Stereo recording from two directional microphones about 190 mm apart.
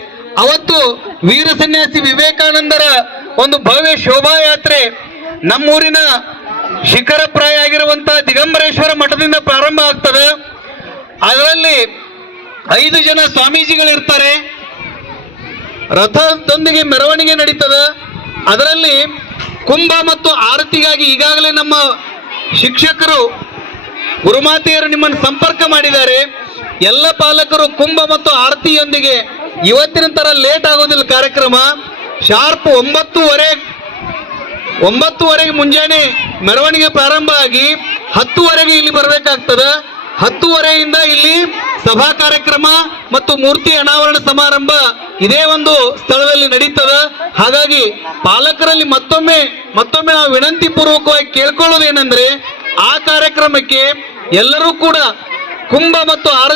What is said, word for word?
ಅವತ್ತು ವೀರ ಸನ್ಯಾಸಿ ವಿವೇಕಾನಂದರ ಒಂದು ಭವ್ಯ ಶೋಭಾಯಾತ್ರೆ ನಮ್ಮೂರಿನ ಶಿಖರಪ್ರಾಯ ಆಗಿರುವಂತಹ ದಿಗಂಬರೇಶ್ವರ ಮಠದಿಂದ ಪ್ರಾರಂಭ ಆಗ್ತದೆ. ಅದರಲ್ಲಿ ಐದು ಜನ ಸ್ವಾಮೀಜಿಗಳಿರ್ತಾರೆ. ರಥದೊಂದಿಗೆ ಮೆರವಣಿಗೆ ನಡೀತದೆ. ಅದರಲ್ಲಿ ಕುಂಭ ಮತ್ತು ಆರತಿಗಾಗಿ ಈಗಾಗಲೇ ನಮ್ಮ ಶಿಕ್ಷಕರು ಗುರುಮಾತೆಯರು ನಿಮ್ಮನ್ನು ಸಂಪರ್ಕ ಮಾಡಿದ್ದಾರೆ. ಎಲ್ಲ ಪಾಲಕರು ಕುಂಭ ಮತ್ತು ಆರತಿಯೊಂದಿಗೆ ಇವತ್ತಿನ ತರ ಲೇಟ್ ಆಗೋದಿಲ್ಲ. ಕಾರ್ಯಕ್ರಮ ಶಾರ್ಪ್ ಒಂಬತ್ತುವರೆ ಒಂಬತ್ತುವರೆಗೆ ಮುಂಜಾನೆ ಮೆರವಣಿಗೆ ಪ್ರಾರಂಭ ಆಗಿ ಹತ್ತುವರೆಗೆ ಇಲ್ಲಿ ಬರಬೇಕಾಗ್ತದೆ. ಹತ್ತುವರೆಯಿಂದ ಇಲ್ಲಿ ಸಭಾ ಕಾರ್ಯಕ್ರಮ ಮತ್ತು ಮೂರ್ತಿ ಅನಾವರಣ ಸಮಾರಂಭ ಇದೇ ಒಂದು ಸ್ಥಳದಲ್ಲಿ ನಡೀತದೆ. ಹಾಗಾಗಿ ಪಾಲಕರಲ್ಲಿ ಮತ್ತೊಮ್ಮೆ ಮತ್ತೊಮ್ಮೆ ನಾವು ವಿನಂತಿ ಪೂರ್ವಕವಾಗಿ ಕೇಳ್ಕೊಳ್ಳೋದೇನೆಂದ್ರೆ, ಆ ಕಾರ್ಯಕ್ರಮಕ್ಕೆ ಎಲ್ಲರೂ ಕೂಡ ಕುಂಭ ಮತ್ತು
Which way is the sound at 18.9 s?
30° right (ahead or behind).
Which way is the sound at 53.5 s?
30° right (ahead or behind).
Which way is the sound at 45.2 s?
30° right (ahead or behind).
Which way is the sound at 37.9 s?
35° right (ahead or behind).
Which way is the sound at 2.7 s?
5° right (ahead or behind).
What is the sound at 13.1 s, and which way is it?
A man's voice, 40° right (ahead or behind).